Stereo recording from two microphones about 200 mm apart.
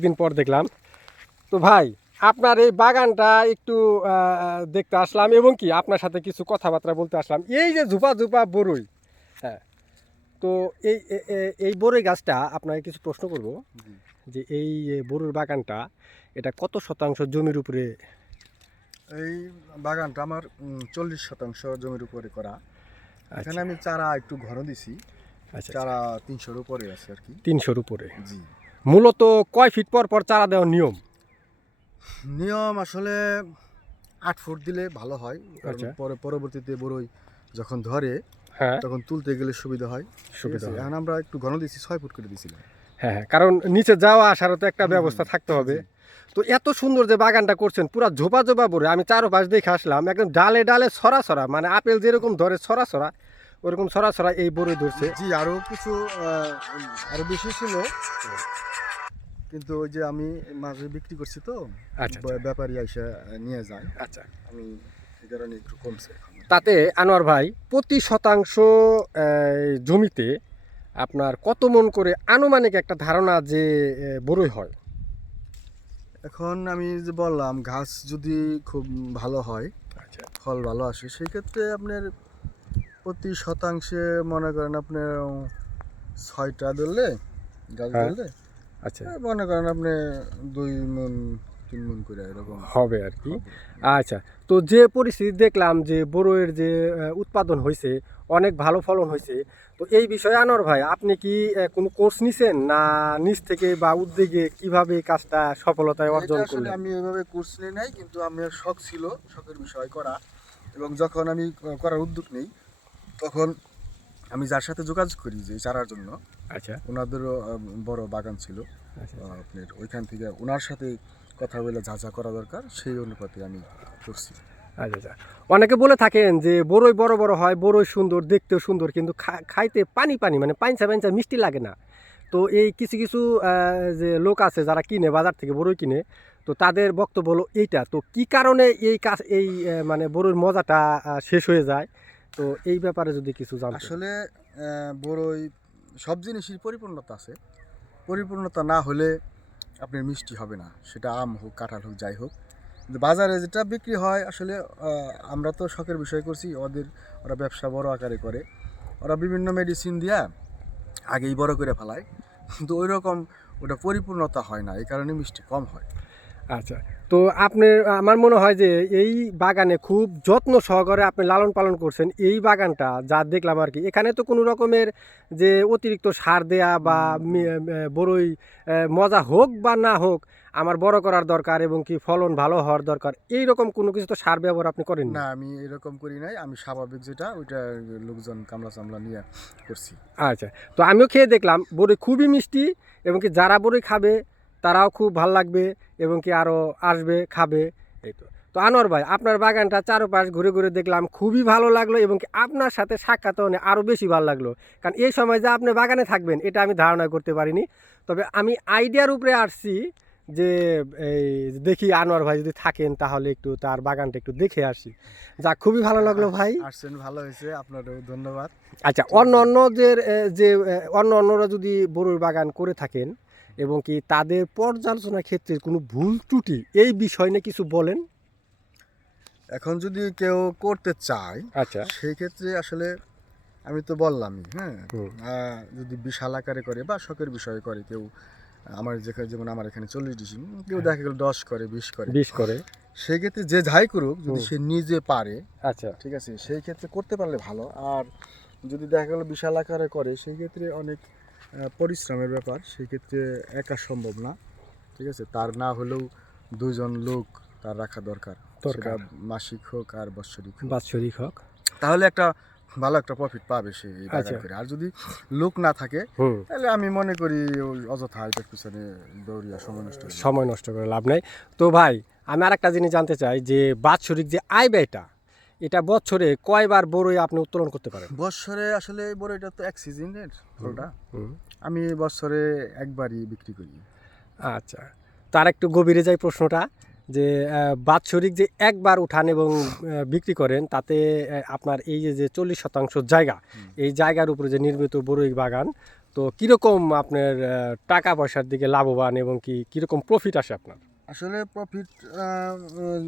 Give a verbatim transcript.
দিন পর দেখলাম। তো ভাই আপনার এই বাগানটা একটু দেখতে আসলাম এবং কি আপনার সাথে কিছু কথাবার্তা বলতে আসলাম। এই যে ঝুপা ঝুপা বরই, হ্যাঁ, তো এই এই বরই গাছটা আপনাকে কিছু প্রশ্ন করব যে এই বরুর বাগানটা এটা কত শতাংশ জমির উপরে? এই বাগানটা আমার চল্লিশ শতাংশ জমির উপরে করা। এখানে আমি চারা একটু ঘন দিছি, চারা তিনশোর উপরে আছে আর কি। তিনশোর উপরে? জি। মূলত কয় ফিট পর পর চারা দেওয়ার নিয়ম? নিয়ম আসলে আট ফুট দিলে ভালো হয়, পরে পরবর্তীতে বরই যখন ধরে হ্যাঁ তখন তুলতে গেলে সুবিধা হয়। সুবিধা হয়। এখন আমরা একটু ঘন দিচ্ছি, ছয় ফুট করে দিয়েছিলাম। হ্যাঁ হ্যাঁ, কারণ নিচে যাওয়া আসারও তো একটা ব্যবস্থা থাকতে হবে। তো এত সুন্দর যে বাগানটা করছেন, পুরো ঝোপা ঝোপা বরে, আমি চারোপাশ দেখে আসলাম, একদম ডালে ডালে ছড়া ছড়া, মানে আপেল যেরকম ধরে ছড়া ছড়া ওরকম ছড়া ছড়া এই বরই ধরছে। জি, আরও কিছু আরও বেশি ছিল, কিন্তু ওই যে আমি মাঝে বিক্রি করছি তো, আচ্ছা, ব্যাপারী এসে নিয়ে যায়। আচ্ছা, আমি এই কারণে একটু কমছে। তাতে আনোয়ার ভাই প্রতি শতাংশ জমিতে আপনার কত মন করে আনুমানিক একটা ধারণা যে বরই হয়? এখন আমি যে বললাম, ঘাস যদি খুব ভালো হয়, আচ্ছা, ফল ভালো আসে, সেই ক্ষেত্রে আপনার প্রতি শতাংশে মনে করেন আপনার ছয়টা ধরলে গাছ ধরলে, আচ্ছা, মনে করেন আপনি দুই মন তিন মন করে এরকম হবে আর কি। আচ্ছা, তো যে পরিস্থিতি দেখলাম যে বরইয়ের যে উৎপাদন হয়েছে, অনেক ভালো ফলন হয়েছে, তো এই বিষয়ে আনোয়ার ভাই আপনি কি কোনো কোর্স নিছেন না নিজ থেকে বা উদ্যোগে কিভাবে কাজটা সফলতায় অর্জন করলেন? আমি এভাবে কোর্স নিই নাই, কিন্তু আমার শখ ছিল, শখের বিষয় করা, এবং যখন আমি করার উদ্যোগ নেই তখন আমি যার সাথে যোগাযোগ করি যে চারার জন্য, আচ্ছা, ওনাদেরও বড় বাগান ছিল, আপনার ওইখান থেকে ওনার সাথে কথা বলে যা যা করা দরকার সেই অনুপাতে আমি করছি। আচ্ছা আচ্ছা, অনেকে বলে থাকেন যে বরই বড় বড় হয়, বরই সুন্দর, দেখতেও সুন্দর, কিন্তু খাইতে পানি পানি, মানে পাইনচা পাইনচা মিষ্টি লাগে না। তো এই কিছু কিছু যে লোক আছে যারা কিনে বাজার থেকে বরই কিনে, তো তাদের বক্তব্য হলো এইটা। তো কি কারণে এই কাজ এই মানে বরইর মজাটা শেষ হয়ে যায়? তো এই ব্যাপারে যদি কিছু জানেন। আসলে বরই সব জিনিসই পরিপূর্ণতা আছে, পরিপূর্ণতা না হলে আপনার মিষ্টি হবে না, সেটা আম হোক, কাঁঠাল হোক, যাই হোক। কিন্তু বাজারে যেটা বিক্রি হয়, আসলে আমরা তো শখের বিষয় করছি, ওদের ওরা ব্যবসা বড় আকারে করে, ওরা বিভিন্ন মেডিসিন দিয়া আগেই বড় করে ফেলায়, কিন্তু ওই রকম ওটা পরিপূর্ণতা হয় না, এই কারণে মিষ্টি কম হয়। আচ্ছা, তো আপনি, আমার মনে হয় যে এই বাগানে খুব যত্ন সহকারে আপনি লালন পালন করছেন এই বাগানটা, যা দেখলাম আর কি। এখানে তো কোনো রকমের যে অতিরিক্ত সার দেয়া বা বড়ই মজা হোক বা না হোক আমার বড় করার দরকার এবং কি ফলন ভালো হওয়ার দরকার, এই রকম কোনো কিছু তো সার ব্যবহার আপনি করেন না? আমি এরকম করি নাই, আমি স্বাভাবিক যেটা ওইটা লোকজন কামলা চামলা নিয়ে করছি। আচ্ছা, তো আমিও খেয়ে দেখলাম বড়ই খুবই মিষ্টি এবং কি যারা বড়ই খাবে তারাও খুব ভালো লাগবে এবং কি আরও আসবে খাবে। এই তো তো আনোয়ার ভাই, আপনার বাগানটা চারপাশ ঘুরে ঘুরে দেখলাম, খুবই ভালো লাগলো এবং কি আপনার সাথে সাক্ষাৎ হলে আরও বেশি ভালো লাগলো, কারণ এই সময় যে আপনি বাগানে থাকবেন এটা আমি ধারণা করতে পারিনি। তবে আমি আইডিয়ার উপরে আসছি যে এই দেখি আনোয়ার ভাই যদি থাকেন তাহলে একটু তার বাগানটা একটু দেখে আসি। যা খুবই ভালো লাগলো ভাই, আসছেন, ভালো হয়েছে, আপনারও ধন্যবাদ। আচ্ছা, অন্য অন্যদের যে অন্য অন্যরা যদি বড়ুর বাগান করে থাকেন এবং কি তাদের পর্যালোচনার ক্ষেত্রে কোনো ভুল ত্রুটি এই বিষয় নিয়ে কিছু বলেন। এখন যদি কেউ করতে চায়, আচ্ছা, সেই ক্ষেত্রে আসলে আমি তো বললামই, হ্যাঁ, যদি বিশাল আকারে করে বা শখের বিষয়ে করে কেউ, আমার যেখানে যেমন আমার এখানে চল্লিশ ডিসিম, কেউ দেখা গেল দশ করে বিশ করে বিশ করে সেই ক্ষেত্রে যে যাই করুক, যদি সে নিজে পারে, আচ্ছা ঠিক আছে, সেই ক্ষেত্রে করতে পারলে ভালো। আর যদি দেখা গেল বিশাল আকারে করে সেই ক্ষেত্রে অনেক পরিশ্রমের ব্যাপার, সেই ক্ষেত্রে একা সম্ভব না, ঠিক আছে, তার না হলেও দুজন লোক তার রাখা দরকার, মাসিক হোক আর বাৎসরিক বাৎসরিক হোক, তাহলে একটা ভালো একটা প্রফিট পাবে সে এই বাগান করে। আর যদি লোক না থাকে তাহলে আমি মনে করি অযথা এটার পিছনে দৌড়িয়া সময় নষ্ট সময় নষ্ট করে লাভ নাই। তো ভাই, আমি আর একটা জিনিস জানতে চাই যে বাৎসরিক যে আয় ব্যয়টা, এটা বছরে কয়বার বড়ই আপনি উত্তোলন করতে পারেন? বছরে আসলে বড়ইটা তো এক সিজনের ফলটা, আমি বছরে একবারই বিক্রি করি। আচ্ছা, তার একটু গভীরে যাই প্রশ্নটা, যে বাৎসরিক যে একবার উঠান এবং বিক্রি করেন, তাতে আপনার এই যে চল্লিশ শতাংশ জায়গা, এই জায়গার উপরে যে নির্মিত বড়ই বাগান, তো কীরকম আপনার টাকা পয়সার দিকে লাভবান এবং কি কীরকম প্রফিট আসে আপনার? আসলে প্রফিট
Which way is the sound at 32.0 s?
Centre (ahead or behind).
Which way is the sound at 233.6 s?
Centre (ahead or behind).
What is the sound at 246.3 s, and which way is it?
Speech, centre (ahead or behind).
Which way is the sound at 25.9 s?
Centre (ahead or behind).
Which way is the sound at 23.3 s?
10° right (ahead or behind).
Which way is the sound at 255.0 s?
15° right (ahead or behind).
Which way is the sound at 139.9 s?
5° right (ahead or behind).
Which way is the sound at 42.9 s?
10° right (ahead or behind).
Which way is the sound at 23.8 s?
5° left (ahead or behind).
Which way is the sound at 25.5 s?
10° right (ahead or behind).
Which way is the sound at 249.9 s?
35° right (ahead or behind).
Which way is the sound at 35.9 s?
5° left (ahead or behind).